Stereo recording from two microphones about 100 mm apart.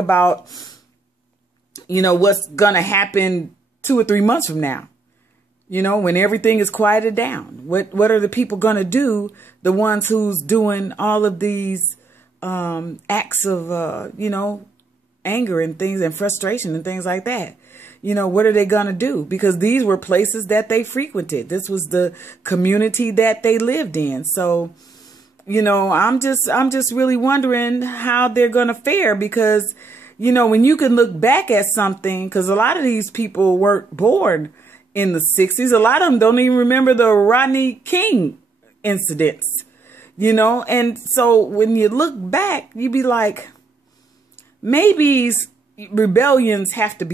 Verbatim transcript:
about, you know, what's going to happen two or three months from now. You know, when everything is quieted down, what what are the people going to do? The ones who's doing all of these um, acts of, uh, you know, anger and things and frustration and things like that. You know, what are they going to do? Because these were places that they frequented. This was the community that they lived in. So, you know, I'm just I'm just really wondering how they're going to fare, because, you know, when you can look back at something, because a lot of these people weren't born in the sixties. A lot of them don't even remember the Rodney King incidents, you know. And so when you look back, you be like, maybe rebellions have to be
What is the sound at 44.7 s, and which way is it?
Speech, 20° left (ahead or behind).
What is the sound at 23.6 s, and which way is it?
Speech, 25° left (ahead or behind).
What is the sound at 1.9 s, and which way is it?
Speech, 35° left (ahead or behind).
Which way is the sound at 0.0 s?
25° left (ahead or behind).